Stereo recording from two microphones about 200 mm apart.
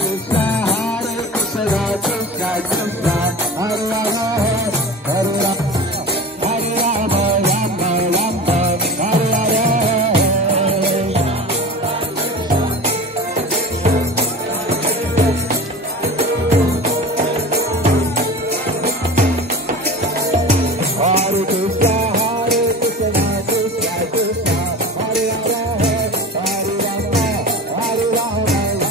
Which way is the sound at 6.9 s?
35° right (ahead or behind).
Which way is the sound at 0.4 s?
10° left (ahead or behind).